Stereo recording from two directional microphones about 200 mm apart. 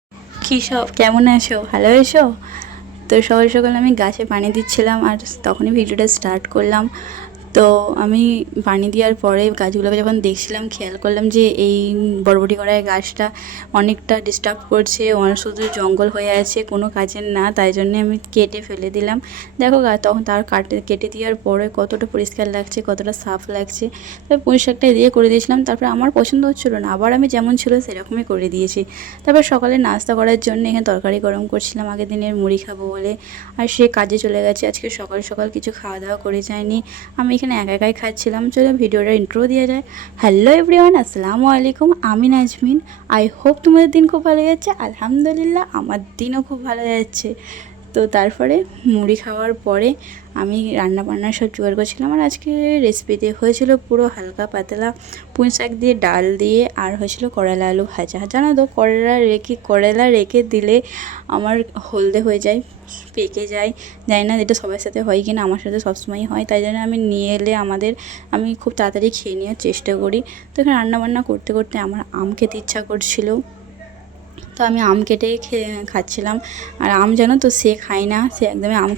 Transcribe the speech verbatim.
কি সব কেমন আছো, ভালো আছো? তো সকাল সকাল আমি গাছে পানি দিচ্ছিলাম আর তখনই ভিডিওটা স্টার্ট করলাম। তো আমি পানি দেওয়ার পরে গাছগুলোকে যখন দেখছিলাম খেয়াল করলাম যে এই বরবটি কড়াই গাছটা অনেকটা ডিস্টার্ব করছে, অনেক শুধু জঙ্গল হয়ে আছে, কোনো কাজের না, তাই জন্য আমি কেটে ফেলে দিলাম। দেখো তখন তার কাটে কেটে দেওয়ার পরে কতটা পরিষ্কার লাগছে, কতটা সাফ লাগছে। তবে পুঁই শাকটা দিয়ে করে দিয়েছিলাম, তারপরে আমার পছন্দ হচ্ছিলো না, আবার আমি যেমন ছিল সেরকমই করে দিয়েছি। তারপর সকালে নাস্তা করার জন্য এখানে তরকারি গরম করছিলাম, আগের দিনের মুড়ি খাবো বলে। আর সে কাজে চলে গেছে, আজকে সকাল সকাল কিছু খাওয়া দাওয়া করে যায়নি, আমি এখানে একা একাই খাচ্ছিলাম। চলো ভিডিওটা ইন্ট্রো দেওয়া যায়। হ্যালো এভরিওয়ান, আসসালামু আলাইকুম, আমি নাজমিন। আই হোপ তোমাদের দিন খুব ভালো যাচ্ছে। আলহামদুলিল্লাহ আমার দিনও খুব ভালো যাচ্ছে। তো তারপরে মুড়ি খাওয়ার পরে আমি রান্না বান্না সব জোগাড় করছিলাম। আর আজকে রেসিপিতে হয়েছিল পুরো হালকা পাতলা পুঁই শাক দিয়ে ডাল দিয়ে, আর হয়েছিল করলা আলু ভাজা। জানো তো করলা রেখে করলা রেখে দিলে আমার হলদে হয়ে যায়, পেকে যায়, জানি না এটা সবার সাথে হয় কিনা, আমার সাথে সবসময়ই হয়, তাই জন্য আমি নিয়ে এলে আমাদের আমি খুব তাড়াতাড়ি খেয়ে নেওয়ার চেষ্টা করি। তো এখানে রান্নাবান্না করতে করতে আমার আম খেতে ইচ্ছা করছিল, তো আমি আম কেটে খেয়ে খাচ্ছিলাম। আর আম জানো তো সে খায় না, সে একদমই আম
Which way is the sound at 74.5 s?
40° right (ahead or behind).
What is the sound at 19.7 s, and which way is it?
Speech, 45° right (ahead or behind).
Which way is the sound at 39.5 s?
45° right (ahead or behind).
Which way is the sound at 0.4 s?
50° right (ahead or behind).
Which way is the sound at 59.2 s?
40° right (ahead or behind).